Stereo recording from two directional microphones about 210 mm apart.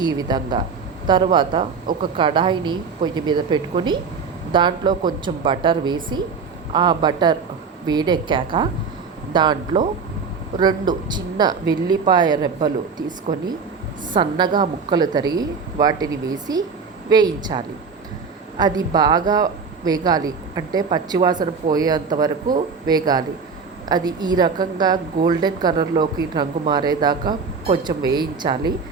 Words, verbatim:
ఈ విధంగా. తర్వాత ఒక కడాయిని పొయ్యి మీద పెట్టుకొని దాంట్లో కొంచెం బటర్ వేసి ఆ బటర్ వేడెక్కాక దాంట్లో రెండు చిన్న వెల్లిపాయ రెబ్బలు తీసుకొని సన్నగా ముక్కలు తరిగి వాటిని వేసి వేయించాలి. అది బాగా వేగాలి, అంటే పచ్చివాసన పోయేంత వరకు వేగాలి. అది ఈ రకంగా గోల్డెన్ కలర్లోకి రంగు మారేదాకా కొంచెం వేయించాలి.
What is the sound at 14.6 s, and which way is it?
Speech, 20° right (ahead or behind).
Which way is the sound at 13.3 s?
45° right (ahead or behind).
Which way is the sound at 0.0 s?
20° right (ahead or behind).